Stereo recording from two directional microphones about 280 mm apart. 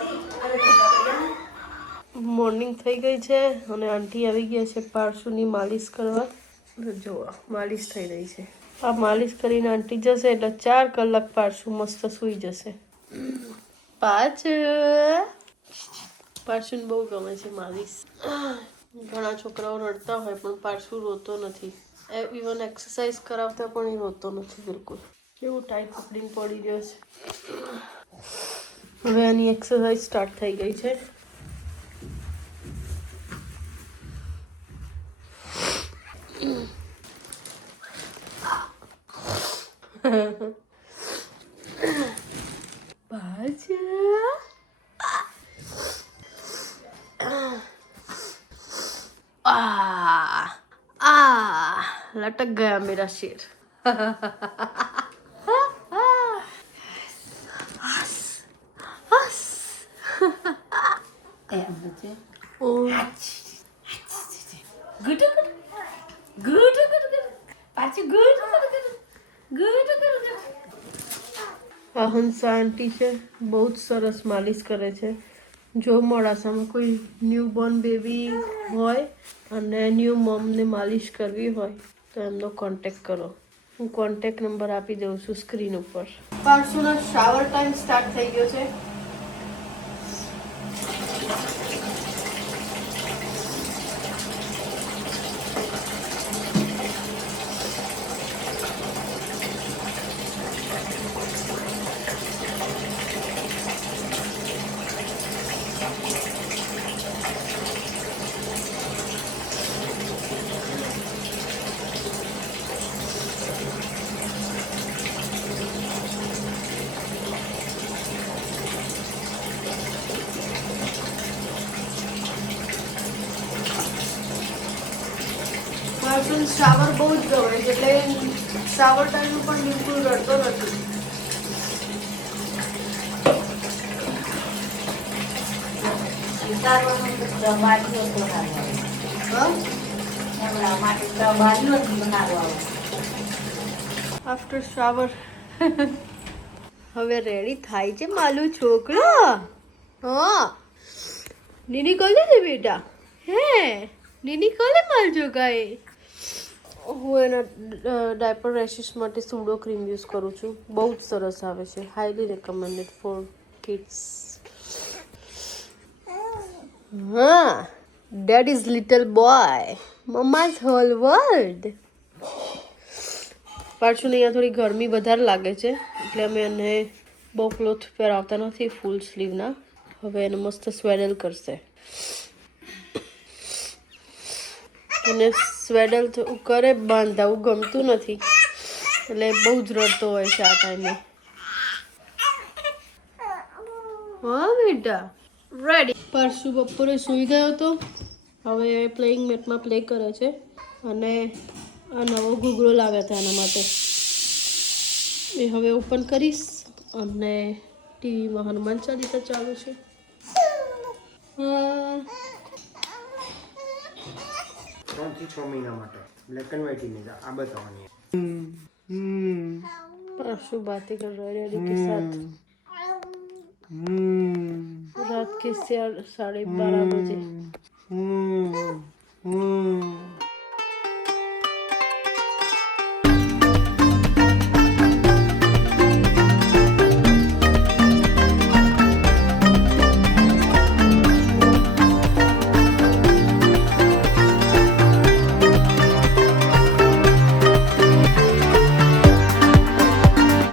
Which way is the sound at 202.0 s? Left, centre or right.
Centre.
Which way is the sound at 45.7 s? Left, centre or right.
Centre.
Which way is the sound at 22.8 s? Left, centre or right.
Centre.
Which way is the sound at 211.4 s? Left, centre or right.
Centre.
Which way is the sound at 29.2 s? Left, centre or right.
Centre.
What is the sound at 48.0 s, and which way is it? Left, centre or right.
Wheeze, centre.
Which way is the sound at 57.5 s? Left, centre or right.
Centre.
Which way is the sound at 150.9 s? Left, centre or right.
Centre.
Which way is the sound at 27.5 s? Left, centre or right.
Centre.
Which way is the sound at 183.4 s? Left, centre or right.
Centre.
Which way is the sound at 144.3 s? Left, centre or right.
Centre.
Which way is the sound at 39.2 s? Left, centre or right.
Centre.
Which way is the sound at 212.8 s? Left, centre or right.
Centre.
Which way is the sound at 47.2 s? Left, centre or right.
Centre.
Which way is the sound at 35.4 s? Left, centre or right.
Centre.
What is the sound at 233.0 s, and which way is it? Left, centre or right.
Music, centre.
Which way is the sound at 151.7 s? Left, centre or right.
Centre.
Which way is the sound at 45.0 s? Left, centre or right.
Centre.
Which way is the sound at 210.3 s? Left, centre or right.
Centre.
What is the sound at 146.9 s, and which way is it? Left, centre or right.
A woman's voice, centre.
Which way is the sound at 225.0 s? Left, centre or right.
Centre.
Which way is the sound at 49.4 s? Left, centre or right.
Centre.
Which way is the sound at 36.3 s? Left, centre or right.
Centre.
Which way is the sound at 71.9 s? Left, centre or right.
Centre.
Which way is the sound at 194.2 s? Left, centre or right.
Centre.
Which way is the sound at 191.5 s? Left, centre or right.
Centre.